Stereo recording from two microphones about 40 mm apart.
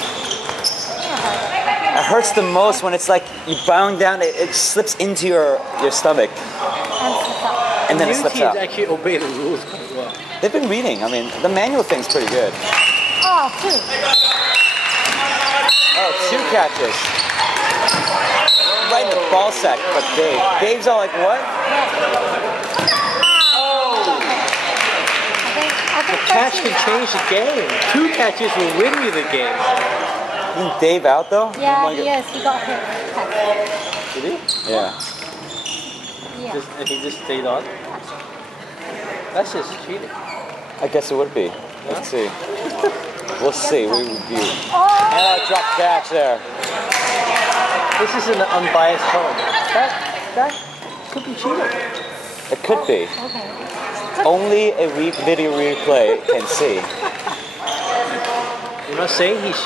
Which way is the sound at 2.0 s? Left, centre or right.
Centre.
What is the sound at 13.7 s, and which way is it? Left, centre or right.
Basketball bounce, centre.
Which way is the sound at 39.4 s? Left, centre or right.
Centre.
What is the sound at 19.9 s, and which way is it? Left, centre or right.
Speech, centre.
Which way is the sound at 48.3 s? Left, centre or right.
Centre.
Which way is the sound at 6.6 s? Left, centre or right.
Centre.